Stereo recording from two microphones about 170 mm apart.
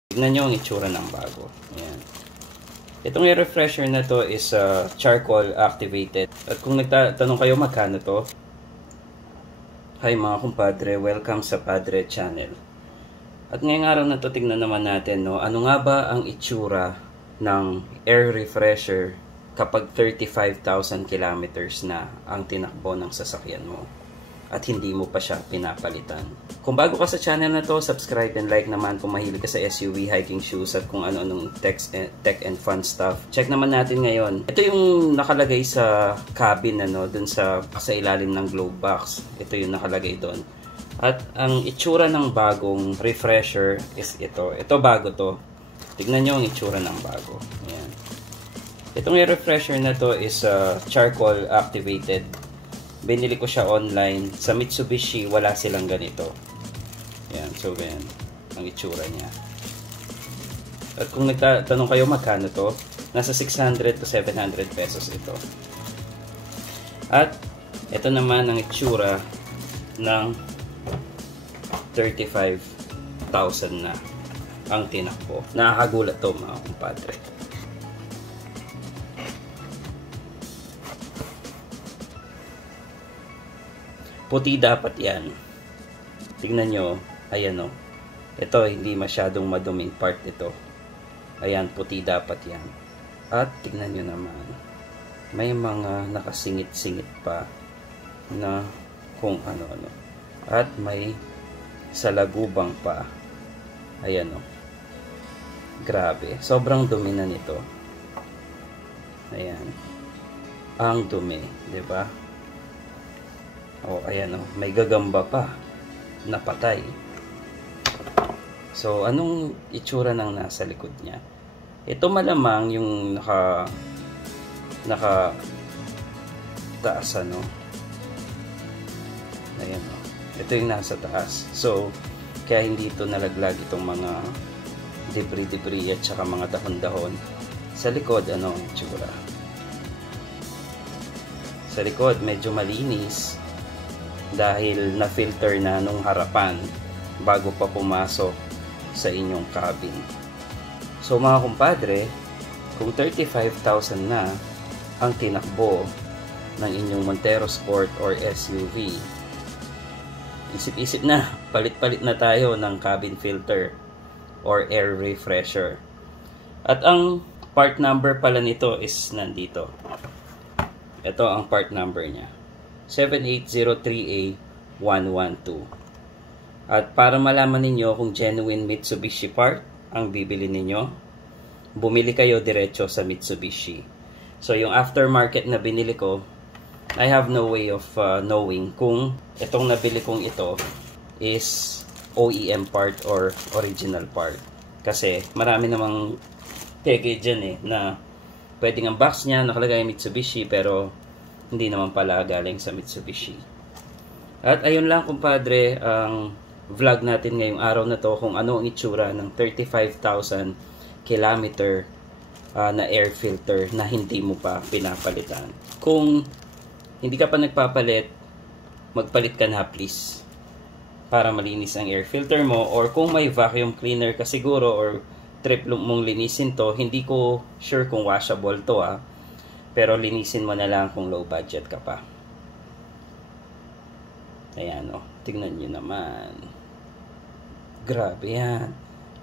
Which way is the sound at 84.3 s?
30° right (ahead or behind).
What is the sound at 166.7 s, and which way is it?
Speech, 35° right (ahead or behind).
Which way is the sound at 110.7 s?
25° right (ahead or behind).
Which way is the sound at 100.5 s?
25° right (ahead or behind).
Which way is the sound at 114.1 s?
25° right (ahead or behind).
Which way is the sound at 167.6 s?
30° right (ahead or behind).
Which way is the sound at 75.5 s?
25° right (ahead or behind).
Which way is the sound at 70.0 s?
50° right (ahead or behind).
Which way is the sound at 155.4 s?
Centre (ahead or behind).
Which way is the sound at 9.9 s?
30° right (ahead or behind).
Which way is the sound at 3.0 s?
35° right (ahead or behind).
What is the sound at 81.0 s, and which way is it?
Music, centre (ahead or behind).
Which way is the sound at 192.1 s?
30° right (ahead or behind).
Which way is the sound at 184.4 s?
35° right (ahead or behind).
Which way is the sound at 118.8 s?
25° right (ahead or behind).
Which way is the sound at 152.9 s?
30° right (ahead or behind).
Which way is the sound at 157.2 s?
25° right (ahead or behind).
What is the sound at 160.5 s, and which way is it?
Speech, 30° right (ahead or behind).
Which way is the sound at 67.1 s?
40° right (ahead or behind).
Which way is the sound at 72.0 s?
35° right (ahead or behind).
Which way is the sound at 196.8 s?
45° right (ahead or behind).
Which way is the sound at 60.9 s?
35° right (ahead or behind).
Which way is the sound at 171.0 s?
30° right (ahead or behind).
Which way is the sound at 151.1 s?
30° right (ahead or behind).